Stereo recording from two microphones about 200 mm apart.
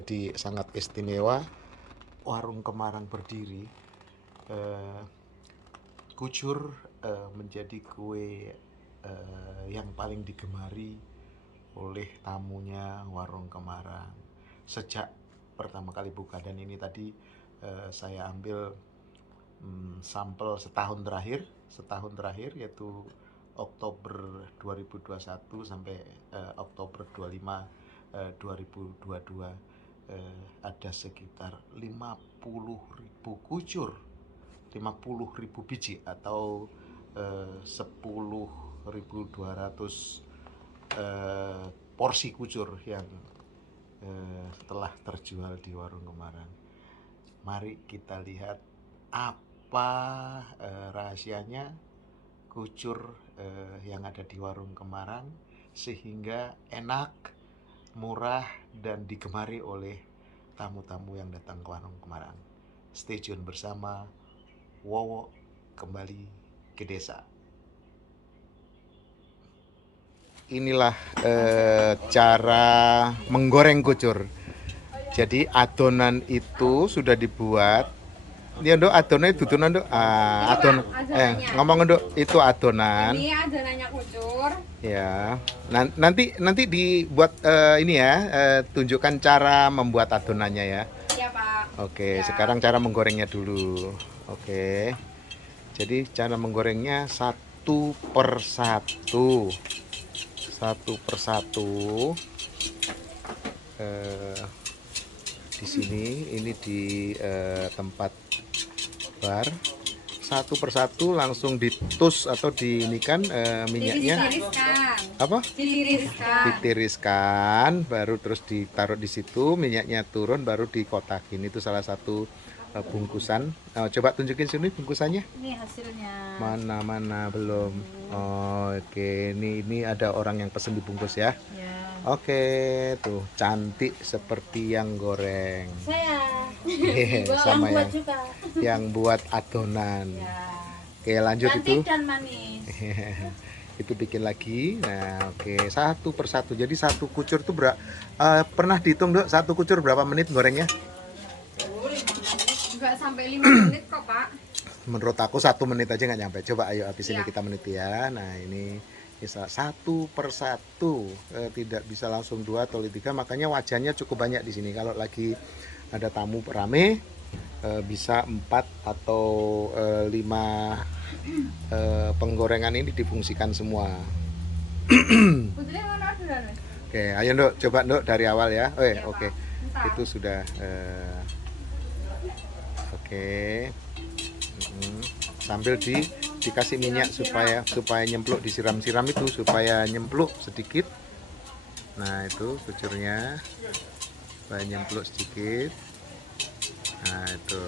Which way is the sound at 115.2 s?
10° right (ahead or behind).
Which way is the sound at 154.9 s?
15° right (ahead or behind).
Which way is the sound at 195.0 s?
10° right (ahead or behind).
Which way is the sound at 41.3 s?
40° right (ahead or behind).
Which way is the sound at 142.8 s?
5° right (ahead or behind).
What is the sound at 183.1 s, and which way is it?
Speech, 10° right (ahead or behind).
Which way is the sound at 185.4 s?
10° right (ahead or behind).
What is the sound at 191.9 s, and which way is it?
Speech, 10° right (ahead or behind).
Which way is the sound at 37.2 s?
10° right (ahead or behind).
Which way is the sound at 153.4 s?
15° right (ahead or behind).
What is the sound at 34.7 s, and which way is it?
Speech, 40° right (ahead or behind).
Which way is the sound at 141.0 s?
5° right (ahead or behind).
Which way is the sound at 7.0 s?
10° right (ahead or behind).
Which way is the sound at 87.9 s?
5° right (ahead or behind).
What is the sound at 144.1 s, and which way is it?
Speech, 5° right (ahead or behind).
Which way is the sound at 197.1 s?
10° right (ahead or behind).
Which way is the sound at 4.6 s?
40° right (ahead or behind).